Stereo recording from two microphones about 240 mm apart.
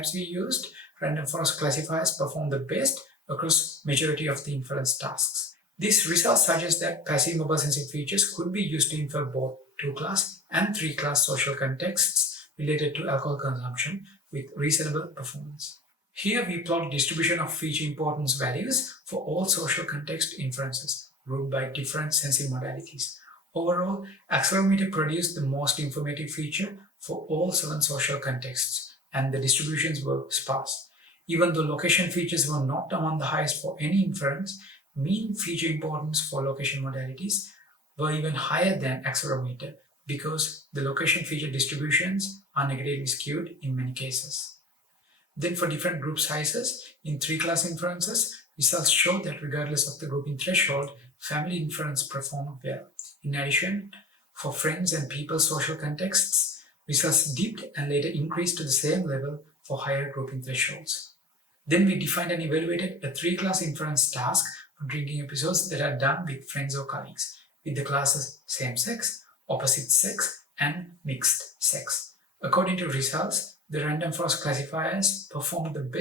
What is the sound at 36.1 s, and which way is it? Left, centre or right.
Speech, centre.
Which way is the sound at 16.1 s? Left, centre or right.
Centre.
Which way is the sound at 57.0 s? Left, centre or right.
Centre.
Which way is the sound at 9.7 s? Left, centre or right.
Centre.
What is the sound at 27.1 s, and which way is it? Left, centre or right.
Speech, right.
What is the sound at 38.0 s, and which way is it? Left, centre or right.
Speech, centre.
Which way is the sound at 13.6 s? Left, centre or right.
Centre.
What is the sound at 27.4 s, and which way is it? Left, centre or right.
Speech, centre.